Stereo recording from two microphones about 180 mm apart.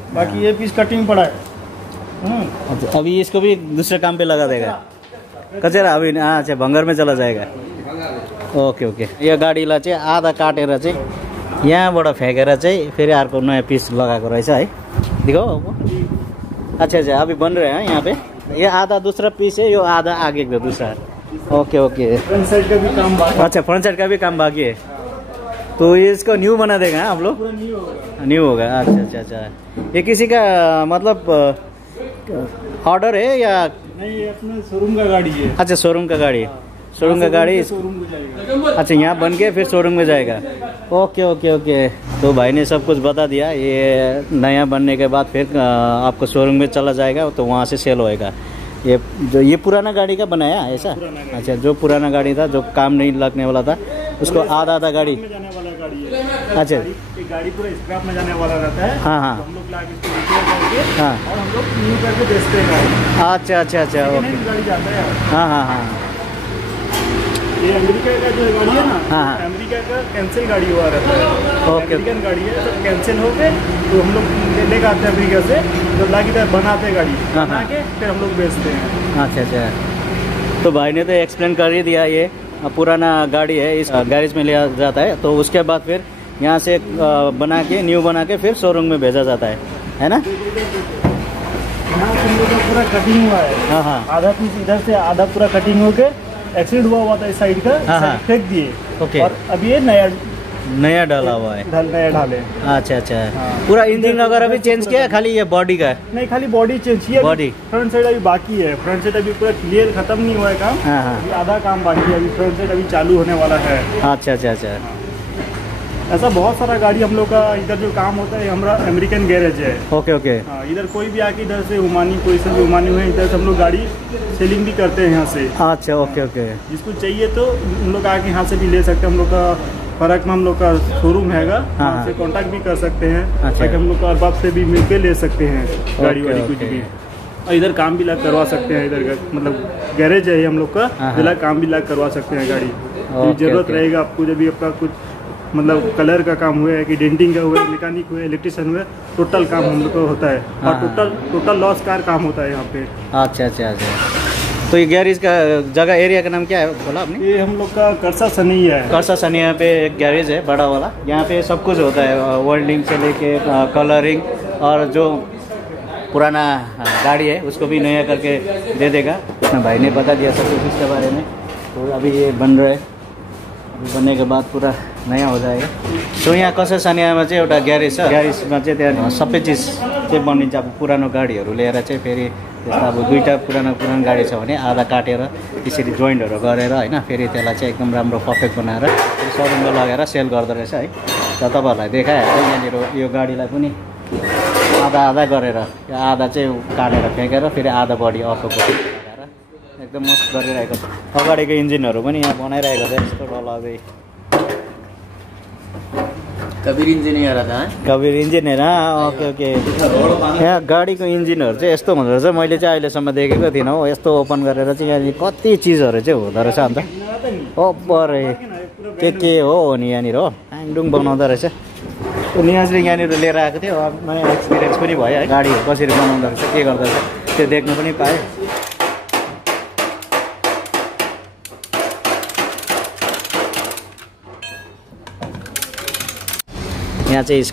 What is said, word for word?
बाकी ये piece cutting पड़ा है। हम्म अभी इसको भी दूसरे काम पे लगा देगा कचरा अभी। अच्छा भंगार में चला जाएगा। ओके ओके यो गाडीलाई चाहिँ आधा काटेर चाहिँ यहाँबाट फ्याँकेर चाहिँ फेरि अर्को नयाँ पिस लगाएको रहेछ है। दिखाओ। अच्छा अच्छा अभी बन रहे हैं यहाँ पे। ये आधा दूसरा पीस है, यो आधा आगे का दूसरा। ओके ओके फ्रंट साइड का भी काम बाकी। अच्छा फ्रंट साइड का भी काम बाकी है, तो ये इसको न्यू बना देगा हम लोग। न्यू होगा। अच्छा अच्छा अच्छा ये किसी का मतलब ऑर्डर है या नहीं? अपने शोरूम का गाड़ी है। अच्छा शोरूम का गाड़ी, शोरूम का गाड़ी शोरूम में जाएगा। अच्छा यहाँ बन के फिर शोरूम में जाएगा। ओके ओके ओके तो भाई ने सब कुछ बता दिया। ये नया बनने के बाद फिर आपको शोरूम में चला जाएगा तो वहाँ से सेल होएगा। ये जो ये पुराना गाड़ी का बनाया ऐसा? अच्छा जो पुराना गाड़ी था जो काम नहीं लगने वाला था उसको आधा आधा गाड़ी जाने वाला गाड़ी है। अच्छा गाड़ी पूरा स्क्रैप में जाने वाला रहता है। हाँ हाँ हम लोग लाके इसको रिपेयर करके हाँ और हम लोग न्यू करके बेचते हैं। अच्छा अच्छा अच्छा ओके गाड़ी जाता है। हाँ हाँ हाँ ये अमेरिका का जो गाड़ी है ना, हाँ अमेरिका का कैंसिल गाड़ी हुआ रहता है। ओके अमेरिकन गाड़ी है तो कैंसिल हो गए तो हम लोग लेकर आते हैं अमेरिका से, तो लाके बनाते हैं गाड़ी बना के फिर हम लोग बेचते हैं। अच्छा अच्छा तो भाई ने तो एक्सप्लेन कर ही दिया। ये पुराना गाड़ी है इस गैरेज में लिया जाता है तो उसके बाद फिर यहाँ से बना के न्यू बना के फिर शोरूम में भेजा जाता है, है ना? पूरा कटिंग हुआ है। हाँ हाँ आधा पीस इधर से आधा पूरा कटिंग होके एक्सीड हुआ हुआ था इस साइड का। हाँ फेंक दिए। ओके और अब ये नया नया डाला हुआ है। नया डाले। अच्छा अच्छा हाँ। पूरा इंजन वगैरह भी चेंज किया, खाली ये बॉडी का? नहीं खाली बॉडी चेंज किया। बॉडी फ्रंट साइड अभी बाकी है। फ्रंट साइड अभी पूरा क्लियर खत्म नहीं हुआ है काम। हाँ हाँ अभी आधा काम बाकी है। अभी फ्रंट साइड अभी चालू होने वाला है। अच्छा अच्छा अच्छा ऐसा बहुत सारा गाड़ी हम लोग का इधर जो काम होता है हमारा अमेरिकन गैरेज है। ओके ओके हाँ इधर कोई भी आके इधर से हुमानी कोई से भी हुमानी हुए इधर से हम लोग गाड़ी सेलिंग भी करते हैं यहाँ से। अच्छा ओके ओके जिसको चाहिए तो हम लोग आके यहाँ से भी ले सकते हैं। हम लोग का फर्क में हम लोग का शोरूम हैगा, वहाँ से कांटेक्ट भी कर सकते हैं। अच्छा ताकि हम लोग का अरबाब से भी मिल के ले सकते हैं गाड़ी वाड़ी कुछ भी, और इधर काम भी लग करवा सकते हैं। इधर मतलब गैरेज है हम लोग का, इधर काम भी लग करवा सकते हैं गाड़ी। जरूरत रहेगा आपको जब भी आपका कुछ मतलब कलर का काम हुआ है कि डेंटिंग का हुआ है, मैकेनिक हुआ है, इलेक्ट्रिशियन हुआ है, टोटल काम हम लोग को होता है और टोटल टोटल लॉस कार काम होता है यहाँ पे। अच्छा अच्छा अच्छा तो ये गैरेज का जगह एरिया का नाम क्या है बोला आपने? ये हम लोग का करसा सनिया है। करसा सनिया पे एक गैरेज है बड़ा वाला, यहाँ पे सब कुछ होता है वेल्डिंग से लेके कलरिंग, और जो पुराना गाड़ी है उसको भी नया करके दे देगा। भाई ने बता दिया सब कुछ इसके बारे में। तो अभी ये बन रहा है, अभी बनने के बाद पूरा नयाँ हो जाएगा। सो यहाँ कसै सानियामा चाहिँ एउटा ग्यारेज छ, ग्यारेजमा चाहिँ त्यहाँ सबै चिज चाहिँ बनिन्छ। अब पुरानो गाडीहरू लिएर चाहिँ फेरि त्यस्तो अब दुईवटा पुरानो पुरानो गाडी छ भने आधा काटेर त्यसरी जोइन्टहरू गरेर होइन फेरि त्यसलाई चाहिँ एकदम राम्रो पर्फेक्ट बनाएर सरुममा लगेर सेल गर्दो रहेछ है। त तपाईँहरूलाई देखाइहाल्छ यहाँनिर यो गाडीलाई पनि आधा आधा गरेर आधा चाहिँ काटेर फ्याँकेर फेरि आधा बडी अर्को लगाएर एकदम मस्त गरिरहेको छ। अगाडिको इन्जिनहरू पनि यहाँ बनाइरहेको छ यस्तो डलाउँदै। कबीर इंजीनियर था कबीर इंजीनियर हाँ ओके ओके यहाँ गाडीको इन्जिनहरू चाहिँ यस्तो हुँदो रहेछ, मैले चाहिँ अहिलेसम्म देखेको थिइनँ हो। यस्तो ओपन गरेर चाहिँ यहाँनिर कति चिजहरू चाहिँ हुँदो रहेछ अन्त ओपरे के के हो नि यहाँनिर हो ह्याङडुङ बनाउँदो रहेछ। नियाजले यहाँनिर लिएर आएको थियो, अब नयाँ एक्सपिरियन्स पनि भयो है, गाडी कसरी बनाउँदो रहेछ के गर्दो रहेछ त्यो देख्नु पनि पाएँ। यहाँ चाहिँ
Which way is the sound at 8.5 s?
25° left (ahead or behind).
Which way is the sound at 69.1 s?
15° left (ahead or behind).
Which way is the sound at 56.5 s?
20° left (ahead or behind).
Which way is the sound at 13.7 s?
10° left (ahead or behind).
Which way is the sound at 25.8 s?
15° left (ahead or behind).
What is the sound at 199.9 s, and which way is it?
Speech, 10° right (ahead or behind).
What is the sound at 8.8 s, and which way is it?
Speech, 10° left (ahead or behind).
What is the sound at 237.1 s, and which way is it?
Speech, centre (ahead or behind).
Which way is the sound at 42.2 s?
Centre (ahead or behind).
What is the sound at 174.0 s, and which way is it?
Speech, 25° right (ahead or behind).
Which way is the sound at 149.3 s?
5° left (ahead or behind).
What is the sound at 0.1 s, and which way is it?
Speech, 10° left (ahead or behind).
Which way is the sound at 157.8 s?
15° left (ahead or behind).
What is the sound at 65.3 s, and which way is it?
Speech, 10° left (ahead or behind).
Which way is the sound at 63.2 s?
5° left (ahead or behind).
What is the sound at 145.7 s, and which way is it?
A man's voice, 5° left (ahead or behind).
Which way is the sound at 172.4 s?
20° right (ahead or behind).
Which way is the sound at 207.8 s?
15° left (ahead or behind).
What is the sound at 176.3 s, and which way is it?
Speech, centre (ahead or behind).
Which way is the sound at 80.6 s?
10° left (ahead or behind).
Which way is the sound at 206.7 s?
15° right (ahead or behind).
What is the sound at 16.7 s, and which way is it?
Speech, 10° left (ahead or behind).